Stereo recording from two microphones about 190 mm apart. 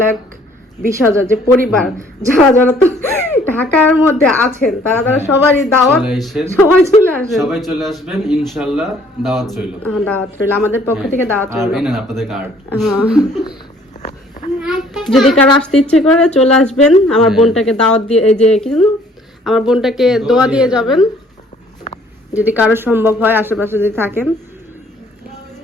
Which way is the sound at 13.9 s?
40° left (ahead or behind).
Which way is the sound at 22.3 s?
10° right (ahead or behind).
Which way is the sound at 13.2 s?
20° left (ahead or behind).